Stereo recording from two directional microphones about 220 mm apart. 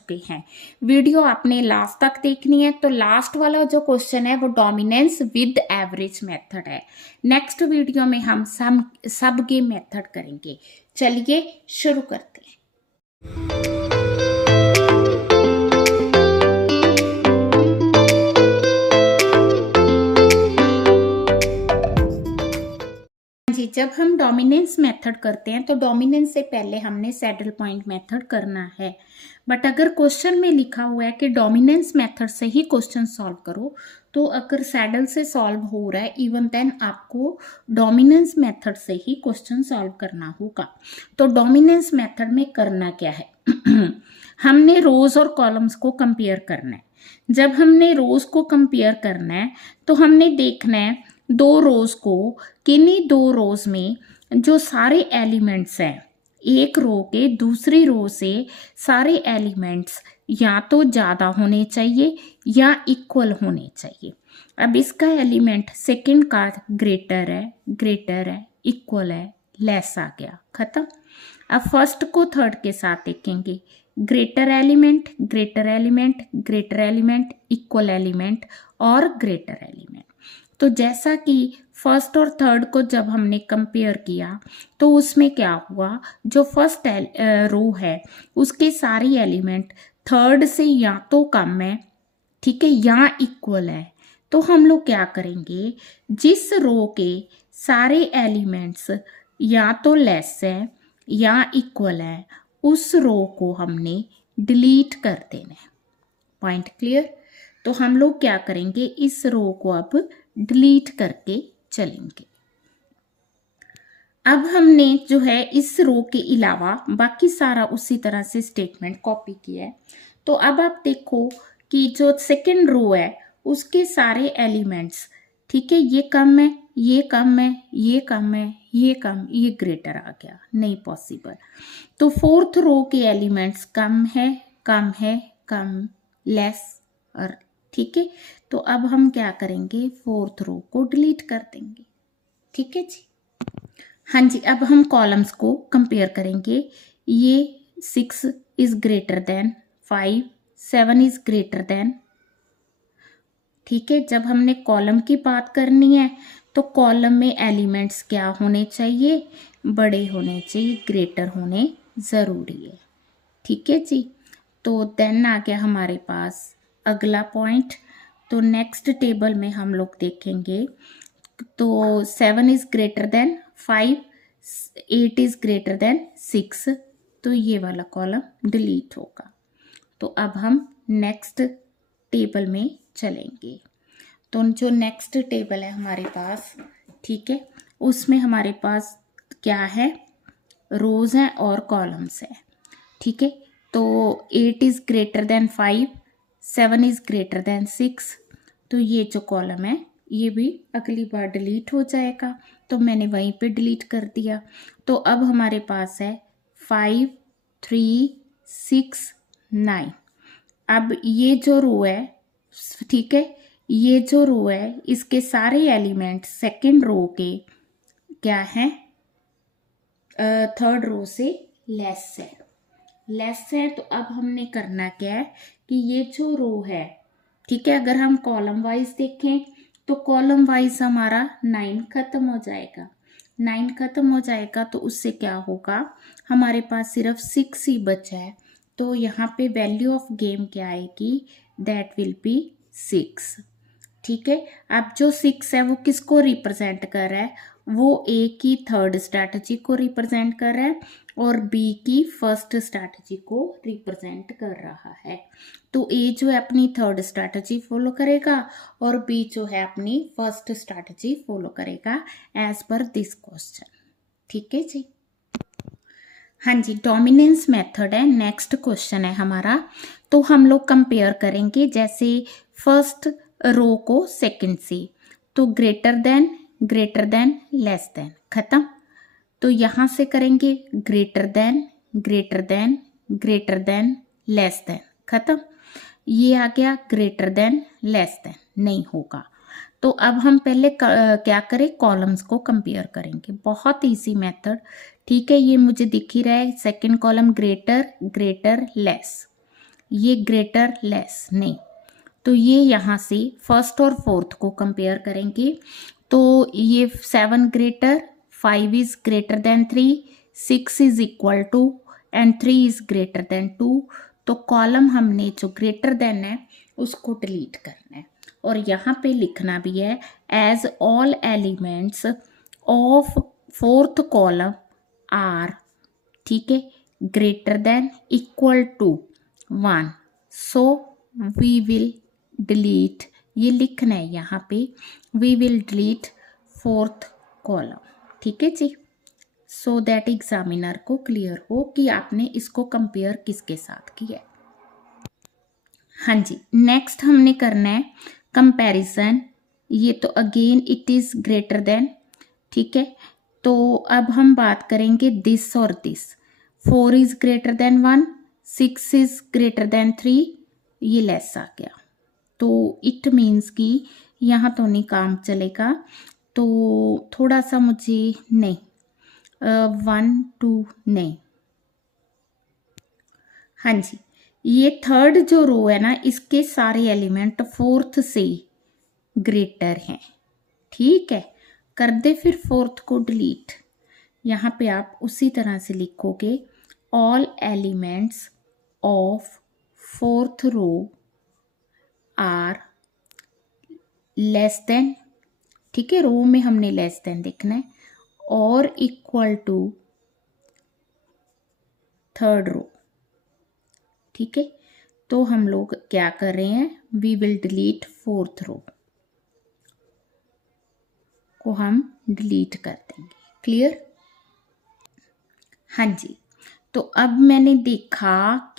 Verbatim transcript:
हैं। वीडियो आपने लास्ट तक देखनी है। तो लास्ट वाला जो क्वेश्चन है वो डोमिनेंस विद एवरेज मेथड है। नेक्स्ट वीडियो में हम सब सब गेम मेथड करेंगे। चलिए शुरू करते हैं। जी, जब हम डोमिनेंस मेथड करते हैं तो डोमिनेंस से पहले हमने सैडल पॉइंट मेथड करना है। बट अगर क्वेश्चन में लिखा हुआ है कि डोमिनेंस मेथड से ही क्वेश्चन सॉल्व करो, तो अगर सैडल से सॉल्व हो रहा है इवन देन आपको डोमिनेंस मेथड से ही क्वेश्चन सॉल्व करना होगा। तो डोमिनेंस मेथड में करना क्या है हमने रोज और कॉलम्स को कंपेयर करना है। जब हमने रोज को कंपेयर करना है तो हमने देखना है दो रोज को, किन्हीं दो रोज में जो सारे एलिमेंट्स हैं, एक रो के दूसरी रो से सारे एलिमेंट्स या तो ज़्यादा होने चाहिए या इक्वल होने चाहिए। अब इसका एलिमेंट सेकंड का ग्रेटर है, ग्रेटर है, इक्वल है, लेस आ गया, खत्म। अब फर्स्ट को थर्ड के साथ देखेंगे, greater element, greater element, greater element, equal element और ग्रेटर एलिमेंट। तो जैसा कि फर्स्ट और थर्ड को जब हमने कंपेयर किया तो उसमें क्या हुआ, जो फर्स्ट रो है उसके सारे एलिमेंट थर्ड से या तो कम है, ठीक है, या इक्वल है। तो हम लोग क्या करेंगे, जिस रो के सारे एलिमेंट्स या तो लेस है या इक्वल है उस रो को हमने डिलीट कर देना है। Point clear. तो हम लोग क्या करेंगे, इस रो को अब डिलीट करके चलेंगे। अब हमने जो है इस रो के अलावा बाकी सारा उसी तरह से स्टेटमेंट कॉपी किया है। तो अब आप देखो कि जो सेकंड रो है उसके सारे एलिमेंट्स, ठीक है, ये कम है, ये कम है, ये कम है, ये कम, ये ग्रेटर आ गया, नहीं पॉसिबल। तो फोर्थ रो के एलिमेंट्स कम है, कम है, कम, लेस और, ठीक है। तो अब हम क्या करेंगे, फोर्थ रो को डिलीट कर देंगे, ठीक है जी। हाँ जी, अब हम कॉलम्स को कंपेयर करेंगे। ये six is greater than five, seven is greater than, ठीक है। जब हमने कॉलम की बात करनी है तो कॉलम में एलिमेंट्स क्या होने चाहिए, बड़े होने चाहिए, ग्रेटर होने ज़रूरी है, ठीक है जी। तो देन आ गया हमारे पास अगला पॉइंट। तो नेक्स्ट टेबल में हम लोग देखेंगे तो seven is greater than five, eight is greater than six, तो ये वाला कॉलम डिलीट होगा। तो अब हम नेक्स्ट टेबल में चलेंगे। तो जो नेक्स्ट टेबल है हमारे पास, ठीक है, उसमें हमारे पास क्या है, रोज हैं और कॉलम्स हैं, ठीक है। तो eight is greater than five, seven is greater than six, तो ये जो कॉलम है ये भी अगली बार डिलीट हो जाएगा। तो मैंने वहीं पे डिलीट कर दिया। तो अब हमारे पास है फाइव, थ्री, सिक्स, नाइन। अब ये जो रो है, ठीक है, ये जो रो है इसके सारे एलिमेंट सेकंड रो के क्या है, थर्ड रो से लेस है, लेस है। तो अब हमने करना क्या है कि ये जो रो है, ठीक है, अगर हम कॉलम वाइज देखें तो कॉलम वाइज हमारा नाइन खत्म हो जाएगा, नाइन खत्म हो जाएगा तो उससे क्या होगा, हमारे पास सिर्फ सिक्स ही बचा है। तो यहाँ पे वैल्यू ऑफ गेम क्या आएगी, दैट विल बी सिक्स, ठीक है। अब जो सिक्स है वो किसको रिप्रेजेंट कर रहा है, वो ए की थर्ड स्ट्रैटेजी को रिप्रेजेंट कर रहा है और बी की फर्स्ट स्ट्रैटेजी को रिप्रेजेंट कर रहा है। तो ए जो है अपनी थर्ड स्ट्रैटेजी फॉलो करेगा और बी जो है अपनी फर्स्ट स्ट्रैटेजी फॉलो करेगा एज पर दिस क्वेश्चन, ठीक है जी। हाँ जी, डोमिनेंस मेथड है, नेक्स्ट क्वेश्चन है हमारा। तो हम लोग कंपेयर करेंगे जैसे फर्स्ट रो को सेकंड से, तो greater than greater than less than खत्म। तो यहाँ से करेंगे greater than greater than greater than less than खत्म। ये आ गया ग्रेटर देन लेस देन, नहीं होगा। तो अब हम पहले क्या करें, कॉलम्स को कंपेयर करेंगे, बहुत इजी मेथड, ठीक है। ये मुझे दिख ही रहा है, second column greater greater less, ये ग्रेटर लेस नहीं। तो ये यहाँ से फर्स्ट और फोर्थ को कंपेयर करेंगे, तो ये seven greater, five is greater than three, six is equal to and three is greater than to. तो कॉलम हमने जो ग्रेटर देन है उसको डिलीट करना है और यहाँ पे लिखना भी है as all elements of fourth column are, ठीक है, greater than equal to one, so we will delete, ये लिखना है यहाँ पे, we will delete fourth column, ठीक है जी। सो दैट एग्जामिनर को क्लियर हो कि आपने इसको कंपेयर किसके साथ किया है। हाँ जी, नेक्स्ट हमने करना है कंपैरिजन, ये तो again it is greater than, ठीक है। तो अब हम बात करेंगे दिस और this, four is greater than one, six is greater than three, ये लेस आ गया। तो इट मीन्स कि यहाँ तो नहीं काम चलेगा, तो थोड़ा सा मुझे नहीं, वन टू नहीं। हाँ जी, ये थर्ड जो रो है ना, इसके सारे एलिमेंट फोर्थ से ग्रेटर हैं, ठीक है। कर दे फिर फोर्थ को डिलीट, यहाँ पे आप उसी तरह से लिखोगे all elements of fourth row are less than, ठीक है, रो में हमने लेस देन देखना है, और इक्वल टू थर्ड रो, ठीक है। तो हम लोग क्या कर रहे हैं, we will delete fourth row को हम डिलीट कर देंगे, क्लियर। हाँ जी, तो अब मैंने देखा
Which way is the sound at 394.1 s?
45° left (ahead or behind).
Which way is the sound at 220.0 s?
40° left (ahead or behind).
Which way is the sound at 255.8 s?
45° left (ahead or behind).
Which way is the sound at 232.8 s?
50° left (ahead or behind).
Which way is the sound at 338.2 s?
45° left (ahead or behind).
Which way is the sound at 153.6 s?
45° left (ahead or behind).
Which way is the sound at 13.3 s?
Centre (ahead or behind).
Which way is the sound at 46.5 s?
50° left (ahead or behind).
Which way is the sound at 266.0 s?
40° left (ahead or behind).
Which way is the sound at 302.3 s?
50° left (ahead or behind).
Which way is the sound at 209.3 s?
40° left (ahead or behind).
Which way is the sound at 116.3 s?
45° left (ahead or behind).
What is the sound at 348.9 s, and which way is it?
Speech, 45° left (ahead or behind).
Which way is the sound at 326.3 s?
45° left (ahead or behind).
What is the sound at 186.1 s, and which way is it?
A woman's voice, 35° left (ahead or behind).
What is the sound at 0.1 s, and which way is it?
A woman's voice, 40° left (ahead or behind).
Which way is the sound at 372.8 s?
40° left (ahead or behind).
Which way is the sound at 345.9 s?
45° left (ahead or behind).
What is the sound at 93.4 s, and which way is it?
A woman's voice, 45° left (ahead or behind).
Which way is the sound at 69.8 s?
45° left (ahead or behind).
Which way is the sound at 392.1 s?
40° left (ahead or behind).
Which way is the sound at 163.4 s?
45° left (ahead or behind).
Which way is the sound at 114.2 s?
45° left (ahead or behind).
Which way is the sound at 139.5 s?
45° left (ahead or behind).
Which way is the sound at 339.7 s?
50° left (ahead or behind).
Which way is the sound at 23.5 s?
40° left (ahead or behind).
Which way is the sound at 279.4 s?
50° left (ahead or behind).